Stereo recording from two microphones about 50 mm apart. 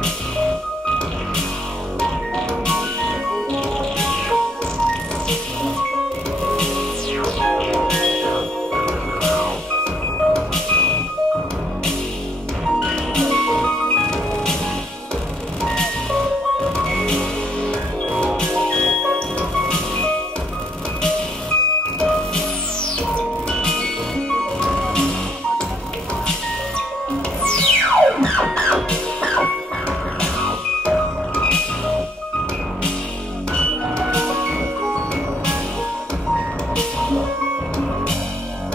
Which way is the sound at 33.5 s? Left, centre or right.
Centre.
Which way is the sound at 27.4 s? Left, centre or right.
Left.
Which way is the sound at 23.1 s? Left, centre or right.
Centre.